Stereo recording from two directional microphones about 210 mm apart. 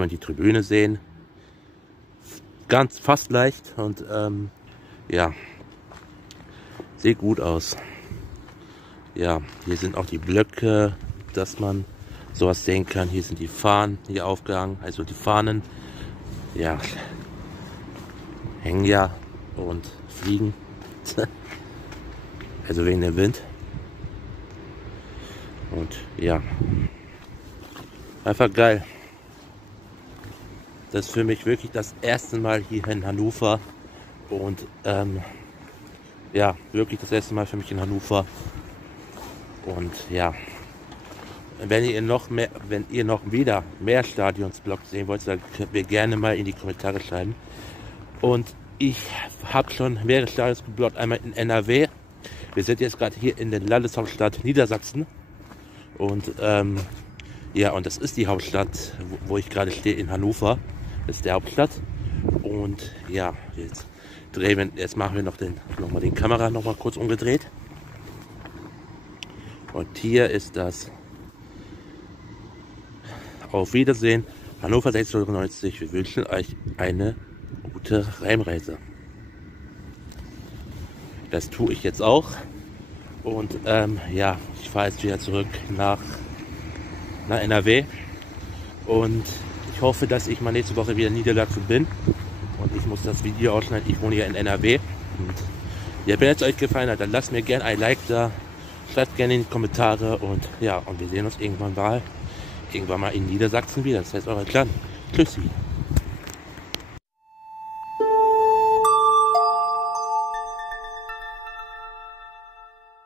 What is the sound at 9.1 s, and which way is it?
Speech, centre (ahead or behind).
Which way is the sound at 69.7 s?
Centre (ahead or behind).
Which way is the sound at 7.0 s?
5° left (ahead or behind).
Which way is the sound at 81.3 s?
Centre (ahead or behind).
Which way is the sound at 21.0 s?
20° left (ahead or behind).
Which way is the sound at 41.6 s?
Centre (ahead or behind).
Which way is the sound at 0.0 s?
5° right (ahead or behind).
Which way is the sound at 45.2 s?
5° left (ahead or behind).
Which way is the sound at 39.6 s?
5° left (ahead or behind).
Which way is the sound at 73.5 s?
Centre (ahead or behind).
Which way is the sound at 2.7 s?
5° right (ahead or behind).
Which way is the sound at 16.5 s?
Centre (ahead or behind).